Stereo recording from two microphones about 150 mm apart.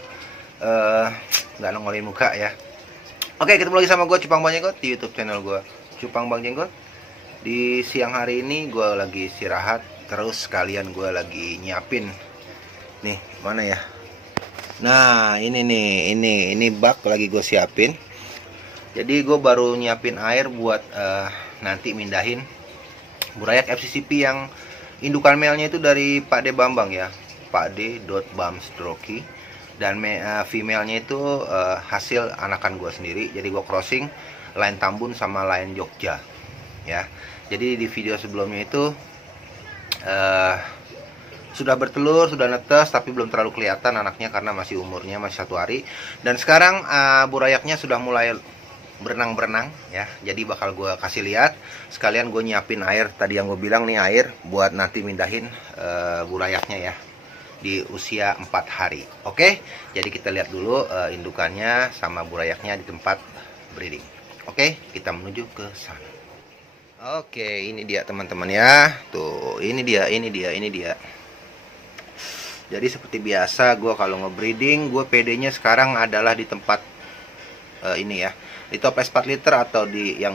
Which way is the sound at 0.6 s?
10° right (ahead or behind).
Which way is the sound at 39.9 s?
10° right (ahead or behind).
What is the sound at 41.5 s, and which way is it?
Speech, centre (ahead or behind).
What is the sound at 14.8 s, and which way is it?
Speech, 40° right (ahead or behind).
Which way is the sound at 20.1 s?
10° right (ahead or behind).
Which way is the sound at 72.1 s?
Centre (ahead or behind).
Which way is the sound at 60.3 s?
10° right (ahead or behind).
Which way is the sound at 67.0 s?
5° left (ahead or behind).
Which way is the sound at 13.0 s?
20° right (ahead or behind).